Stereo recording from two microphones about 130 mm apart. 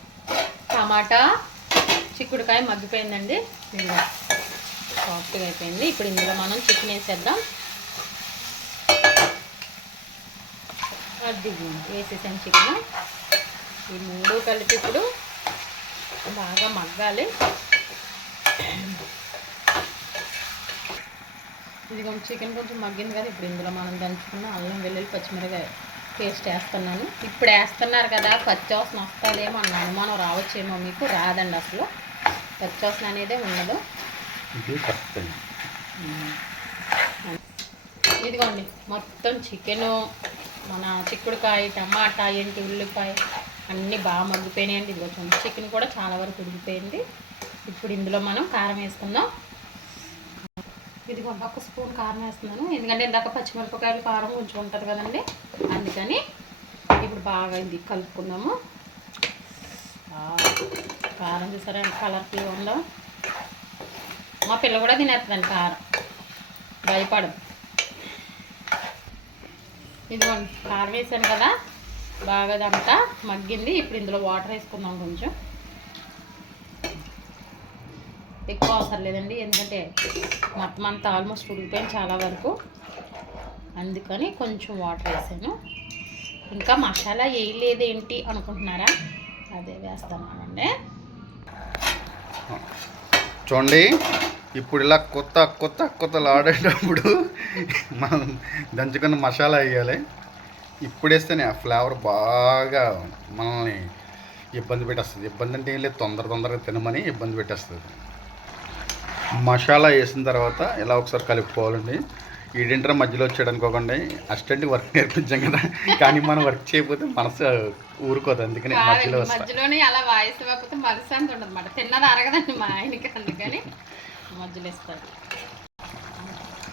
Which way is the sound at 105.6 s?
5° left (ahead or behind).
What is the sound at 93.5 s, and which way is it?
Speech, centre (ahead or behind).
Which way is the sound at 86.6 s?
55° right (ahead or behind).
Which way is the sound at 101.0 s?
Centre (ahead or behind).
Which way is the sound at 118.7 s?
55° right (ahead or behind).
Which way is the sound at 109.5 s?
5° left (ahead or behind).